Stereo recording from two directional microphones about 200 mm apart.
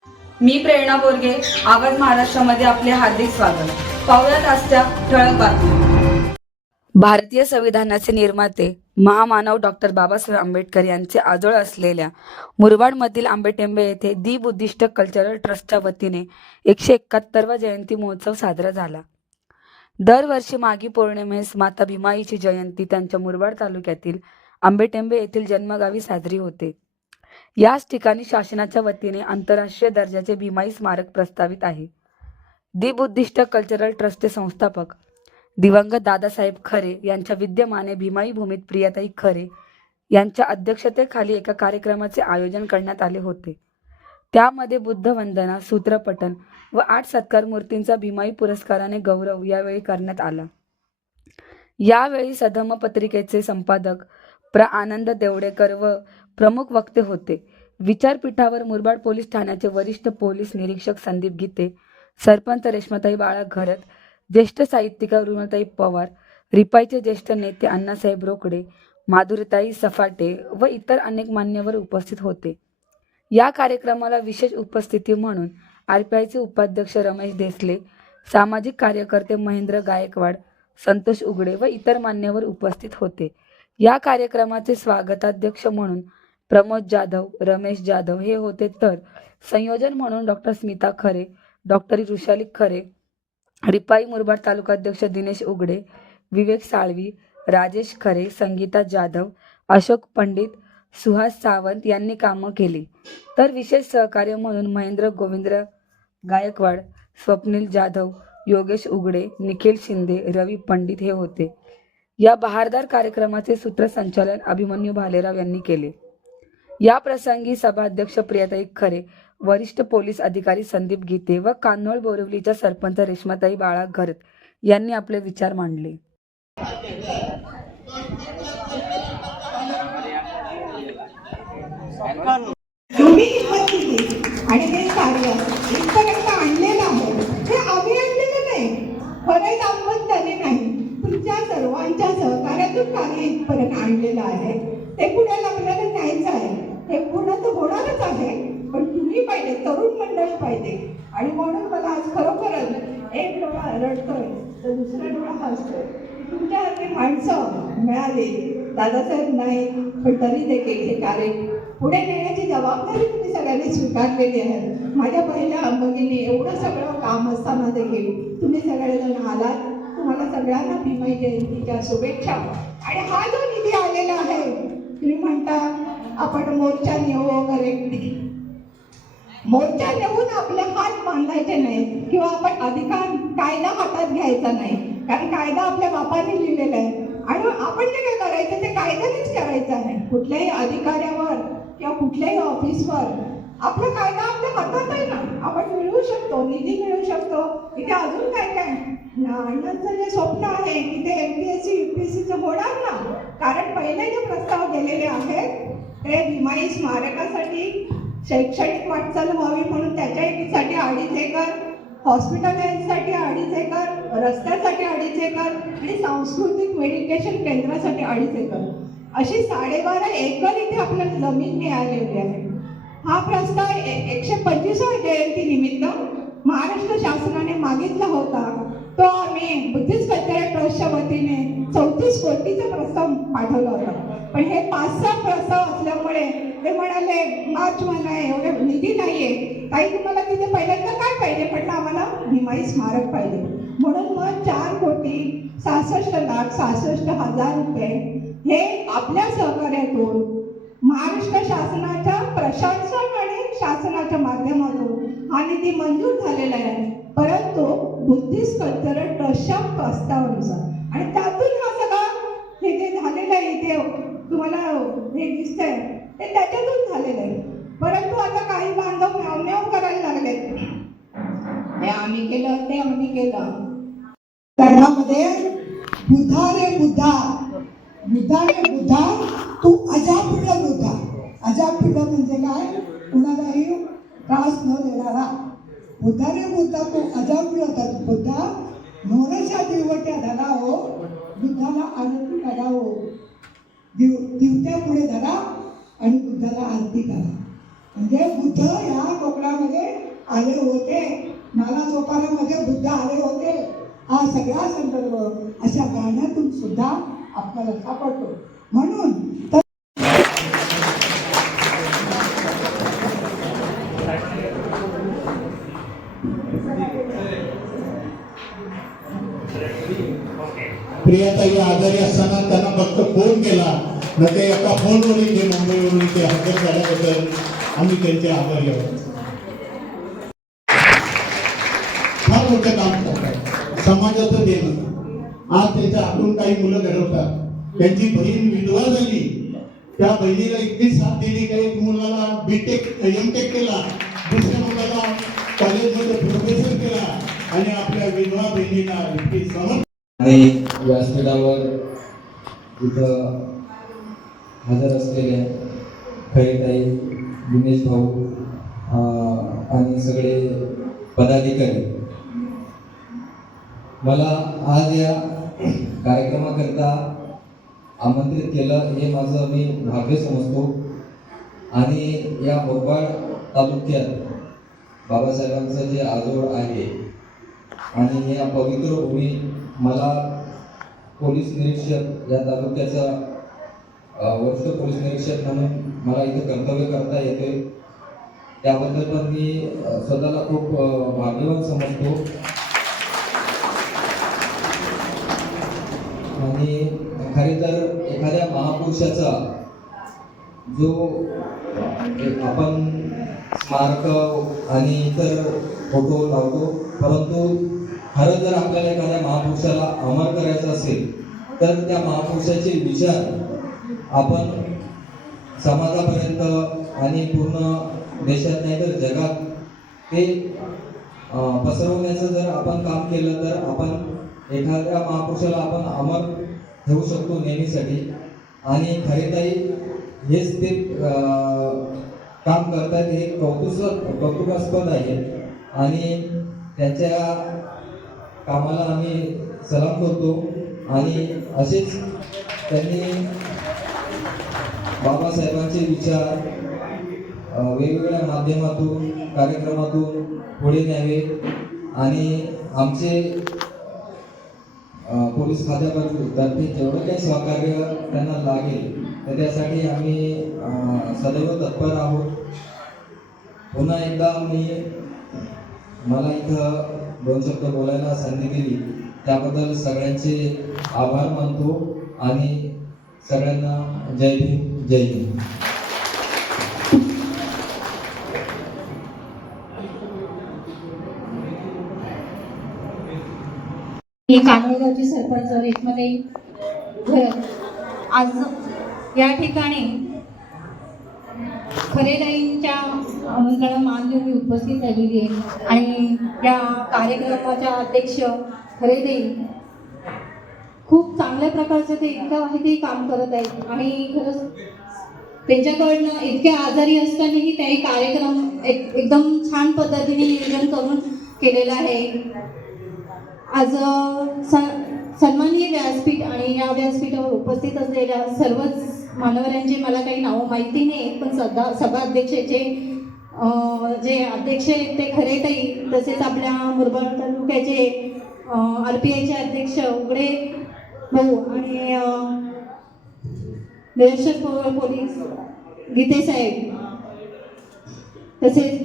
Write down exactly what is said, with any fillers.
मी प्रेरणा बोरगे, आवाज महाराष्ट्रामध्ये आपले हार्दिक स्वागत. पाहुयात आजच्या ठळक बातम्या. भारतीय संविधानाचे निर्माते महामानव डॉक्टर बाबासाहेब आंबेडकर यांचे आजोळ असलेल्या मुरबाडमधील आंबेटेंबे येथे दि बुद्धिस्ट कल्चरल ट्रस्टच्या वतीने एकशे एकाहत्तरवा जयंती महोत्सव साजरा झाला. दरवर्षी माघी पौर्णिमेस माता भीमाईची जयंती त्यांच्या मुरबाड तालुक्यातील आंबेटेंबे येथील जन्मगावी साजरी होते. याच ठिकाणी शासनाच्या वतीने आंतरराष्ट्रीय दर्जाचे भीमाई स्मारक प्रस्तावित आहे. दि बुद्धिस्ट कल्चरल ट्रस्टचे संस्थापक दिवंगत दादासाहेब खरे यांच्या विद्यमाने भीमाई भूमीत प्रियाताई खरे यांच्या अध्यक्षतेखाली एका कार्यक्रमाचे आयोजन करण्यात आले होते. त्यामध्ये बुद्ध वंदना, सूत्रपठण व आठ सत्कार मूर्तींचा भीमाई पुरस्काराने गौरव यावेळी करण्यात आला. यावेळी सधम्म पत्रिकेचे संपादक प्रा आनंद देवडेकर व प्रमुख वक्ते होते. विचारपीठावर मुरबाड पोलीस ठाण्याचे वरिष्ठ पोलीस निरीक्षक संदीप गीते, सरपंच रेश्माताई बाळा घरत, ज्येष्ठ साहित्यिका रुणाताई पवार, रिपाईचे ज्येष्ठ नेते अण्णासाहेब रोकडे, माधुरीताई सफाटे व इतर अनेक मान्यवर उपस्थित होते. या कार्यक्रमाला विशेष उपस्थिती म्हणून आर पी आयचे उपाध्यक्ष रमेश देसले, सामाजिक कार्यकर्ते महेंद्र गायकवाड, संतोष उगडे व इतर मान्यवर उपस्थित होते. या कार्यक्रमाचे स्वागताध्यक्ष म्हणून प्रमोद जाधव, रमेश जाधव हे होते, तर संयोजन म्हणून डॉक्टर स्मिता खरे, डॉक्टर ऋषाली खरे, रिपाई मुरबाड तालुकाध्यक्ष दिनेश उगडे, विवेक साळवी, राजेश खरे, संगीता जाधव, अशोक पंडित, सुहास सावंत यांनी कामं केली. तर विशेष सहकार्य म्हणून महेंद्र गोविंद्र गायकवाड, स्वप्नील जाधव, योगेश उगडे, निखिल शिंदे, रवी पंडित हे होते. या बहारदार कार्यक्रमाचे सूत्रसंचालन अभिमन्यू भालेराव यांनी केले. या प्रसंगी सभाध्यक्ष प्रियाताई खरे, वरिष्ठ पोलीस अधिकारी संदीप गीते व कान्होळ बोरिवलीच्या सरपंच रेश्माताई बाळा घरत यांनी आपले विचार मांडले. आणि हे कार्य इथपर्यंत आणलेलं आहे, हे आम्ही आणलेलं नाही, खरं दाम्पत्याने नाही, तुमच्या सर्वांच्या सहकार्यातून कार्य इथपर्यंत आणलेलं आहे. ते पुढे आपल्याला न्यायचं आहे, हे पूर्ण तर होणारच आहे, पण तुम्ही पाहिजे, तरुण मंडळ पाहिजे. आणि म्हणून मला आज खरोखरच एक डोळा रडतोय तर दुसरा डोळा हसतोय. तुमच्यासारखी माणसं मिळाली, दादासाहेब नाही, पण तरी देखील हे कार्य पुढे नेण्याची जबाबदारी तुम्ही सगळ्यांनी स्वीकारलेली आहे. माझ्या पहिल्या भगिनी एवढं सगळं काम असताना देखील तुम्ही सगळेजण आलात. तुम्हाला सगळ्यांना भीमाई जयंतीच्या शुभेच्छा. आणि हा जो निधी आलेला आहे, तुम्ही म्हणता आपण मोर्चा नेऊ वगैरे, मोर्चा नेऊन आपले हात बांधायचे नाही किंवा आपण अधिकार कायदा हातात घ्यायचा नाही, कारण कायदा आपल्या बापाने लिहिलेला आहे आणि आपण जे काय करायचं ते कायद्यानेच करायचं आहे. कुठल्याही अधिकाऱ्यावर किंवा कुठल्याही ऑफिसवर आपला कायदा आपल्या हातात आहे ना, आपण मिळवू शकतो, निधी मिळवू शकतो. इथे अजून काय काय अण्णांचं जे स्वप्न आहे की ते M P S C U P S सीचं होणार ना, कारण पहिले जे प्रस्ताव दिलेले आहेत ते भीमाई स्मारकासाठी शैक्षणिक वाटचाल व्हावी म्हणून त्याच्यासाठी अडीच एकर, हॉस्पिटलाइजसाठी अडीच एकर, रस्त्यासाठी अडीच एकर आणि सांस्कृतिक मेडिटेशन केंद्रासाठी अडीच एकर अशी साडेबारा एकर इथे आपल्याला जमीन मिळालेली आहे. हा प्रस्ताव एकशे पंचवीसव्या जयंती निमित्त महाराष्ट्र शासनाने मागितला होता, तो आम्ही बुद्धिस्ट कल्चरल ट्रस्टच्या वतीने चौतीस कोटीचा प्रस्ताव पाठवला होता. पण हे पाच सहा प्रस्ताव असल्यामुळे ते म्हणाले मार्च महिना एवढे निधी नाहीये, काही तुम्हाला तिथे पहिल्यांदा काय पाहिजे, पण आम्हाला भीमाई स्मारक पाहिजे. म्हणून मग चार कोटी सहासष्ट लाख सहासष्ट हजार रुपये हे आपल्या सहकार्यातून महाराष्ट्र शासनाच्या प्रशासन आणि शासनाच्या माध्यमातून हा निधी मंजूर झालेला आहे, परंतु बुद्धिस्ट कल्चरल ट्रस्टच्या प्रस्तावानुसार. आणि त्यातून हा सगळा हे जे झालेलं आहे इथे तुम्हाला हे दिसतंय ते त्याच्यातून झालेलं आहे. परंतु आता काही बांधव म्याव म्याव करायला लागले, हे आम्ही केलं ते आम्ही केलं. कर्णामध्ये बुद्धा रे बुद्धा, बुद्धा रे बुद्धा, तू अजापिड बुद्धा. अजापिड म्हणजे काय? कुणालाही त्रास न देणारा. बुद्धा रे बुद्धा, तू अजापिड होता बुद्धा. मोरच्या दिवट्या धरा हो, बुद्धाला आरती करा हो. दिव दिवट्या पुढे धरा आणि बुद्धाला आरती करा. म्हणजे बुद्ध या कोकणामध्ये आले होते, नालासोपारामध्ये बुद्ध आले होते. हा सगळा संदर्भ अशा गाण्यातून सुद्धा आपल्याला सापडतो. म्हणून तर प्रियाताई आजारी असताना त्यांना फक्त फोन केला न ते एका फोनवर इथे मुंबईवरून इथे हजर झाल्याबद्दल आम्ही त्यांचे आभारी आहोत. फार मोठं काम करतात, समाजाचं देणं. आज त्याच्या हातून काही मुलं घडवतात. त्यांची बहीण विधवा झाली, त्या बहिणीला इतकी साथ दिली का एक मुलाला बीटेक एम टेक केला, दुसऱ्या मुलाला कॉलेजमध्ये प्रोफेसर केला आणि आपल्या विधवा बहिणीला इतकी समज आणि व्यासपीठावर इथं हजर असलेल्या खैरताई, दिनेश भाऊ आणि सगळे पदाधिकारी, मला आज या कार्यक्रमाकरता आमंत्रित केलं हे माझं मी भाग्य समजतो. आणि या मोरबाड तालुक्यात बाबासाहेबांचं जे आजोळ आहे आणि या पवित्र भूमी, मला पोलीस निरीक्षक या तालुक्याचा वरिष्ठ पोलीस निरीक्षक म्हणून मला इथे कर्तव्य करता येते, त्याबद्दल पण मी स्वतःला खूप भाग्यवान समजतो. आणि खरे तर एखाद्या महापुरुषाचा जो आपण स्मारक आणि इतर फोटो लावतो, परंतु खरं जर आपल्याला एखाद्या महापुरुषाला अमर करायचं असेल तर त्या महापुरुषाचे विचार आपण समाजापर्यंत आणि पूर्ण देशात नाही तर जगात ते पसरवण्याचं जर आपण काम केलं तर आपण एखाद्या महापुरुषाला आपण अमर ठेवू शकतो नेहमीसाठी. आणि खरेताई हेच ते काम करतात, हे कौतुक कौतुकास्पद आहे. आणि त्यांच्या कामाला आम्ही सलाम करतो. आणि असेच त्यांनी बाबासाहेबांचे विचार वेगवेगळ्या माध्यमातून कार्यक्रमातून पुढे न्यावे. आणि आमचे पोलीस खात्यातर्फे जेवढं काही सहकार्य त्यांना लागेल तर त्यासाठी आम्ही सदैव तत्पर आहोत. पुन्हा एकदा मी मला इथं दोन शब्द बोलायला संधी दिली त्याबद्दल सगळ्यांचे आभार मानतो. आणि सगळ्यांना जय भीम, जय हिंद. मी कानोळगावची सरपंच रेशमाताई. आज या ठिकाणी खरेताईंच्या आमंत्रणाला मान देऊन मी उपस्थित झालेली आहे. आणि या कार्यक्रमाच्या अध्यक्ष खरेताई खूप चांगल्या प्रकारचं ते इतकं आहे ते काम करत आहेत. आणि खरंच त्यांच्याकडनं इतक्या आजारी असतानाही त्याही कार्यक्रम एक एकदम छान पद्धतीने नियोजन करून केलेलं आहे. आज सन्माननीय व्यासपीठ आणि या व्यासपीठावर उपस्थित असलेल्या सर्वच मान्यवरांचे मला काही नावं माहिती नाही, पण सदा सभा अध्यक्षाचे जे अध्यक्ष आहेत ते खरेताई, तसेच आपल्या मुरबाड तालुक्याचे आर पी आयचे अध्यक्ष उघडे भाऊ आणि निरीक्षक पोलीस गीते साहेब, तसेच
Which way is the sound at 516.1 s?
20° right (ahead or behind).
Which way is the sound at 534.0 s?
20° right (ahead or behind).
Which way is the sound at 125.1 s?
40° left (ahead or behind).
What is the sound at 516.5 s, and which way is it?
A woman's voice, 20° right (ahead or behind).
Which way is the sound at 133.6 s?
20° right (ahead or behind).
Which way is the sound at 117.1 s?
50° left (ahead or behind).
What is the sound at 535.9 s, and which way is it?
A woman's voice, 20° right (ahead or behind).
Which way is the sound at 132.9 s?
Centre (ahead or behind).